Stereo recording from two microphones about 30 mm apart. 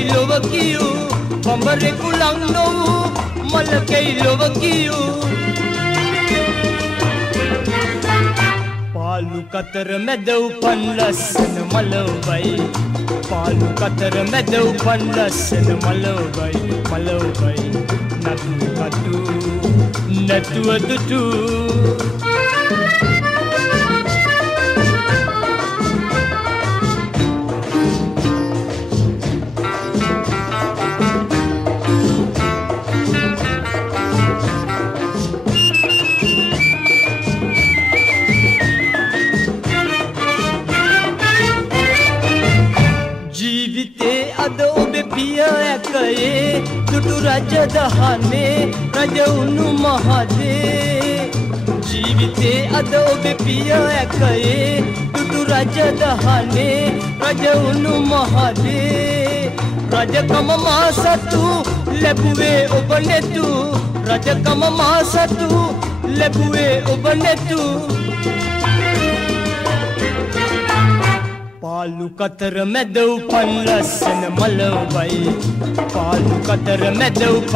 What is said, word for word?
Lovakiu, pambare kulang no, malakay lovakiu. Palu katar medaw panlasan malawbay, palu katar medaw panlasan malawbay, malawbay. Natu katu, natu atutu. Piya dutu raja dahane raja unu mahade jeevite adobe piya kaye dutu raja dahane raja unu mahade raja kama masatu lebuwe obanetu raja kama masatu lebuwe obanetu Palu katar medaw panlasan malawbay, palu katar medaw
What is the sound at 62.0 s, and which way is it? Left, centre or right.
Music, left.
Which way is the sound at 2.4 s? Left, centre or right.
Left.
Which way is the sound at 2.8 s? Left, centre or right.
Centre.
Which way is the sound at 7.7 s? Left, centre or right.
Centre.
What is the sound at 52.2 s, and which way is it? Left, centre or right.
Music, centre.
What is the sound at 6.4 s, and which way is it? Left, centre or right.
Music, left.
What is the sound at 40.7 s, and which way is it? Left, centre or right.
Music, centre.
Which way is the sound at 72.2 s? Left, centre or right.
Left.